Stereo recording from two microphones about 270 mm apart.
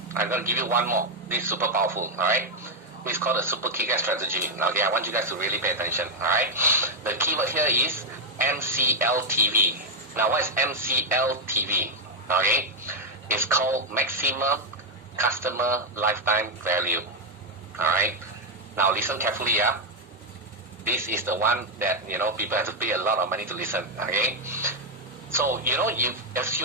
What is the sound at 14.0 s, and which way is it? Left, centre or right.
A man's voice, centre.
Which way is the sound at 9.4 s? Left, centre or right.
Right.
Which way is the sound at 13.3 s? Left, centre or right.
Centre.